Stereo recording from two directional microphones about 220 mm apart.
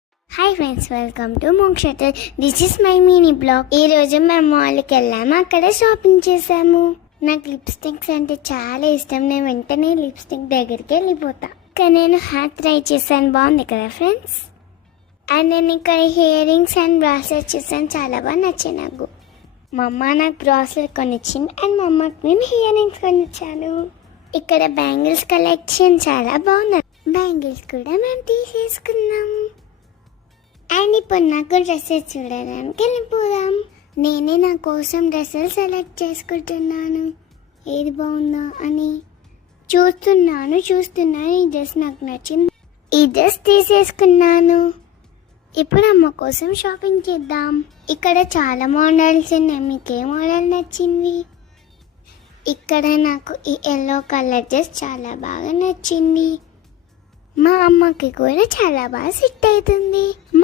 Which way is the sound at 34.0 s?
40° left (ahead or behind).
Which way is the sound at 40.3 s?
40° left (ahead or behind).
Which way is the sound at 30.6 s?
35° left (ahead or behind).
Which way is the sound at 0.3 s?
50° left (ahead or behind).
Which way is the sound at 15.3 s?
45° left (ahead or behind).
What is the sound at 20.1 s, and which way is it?
A woman's voice, 40° left (ahead or behind).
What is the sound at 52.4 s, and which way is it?
A child's voice, 40° left (ahead or behind).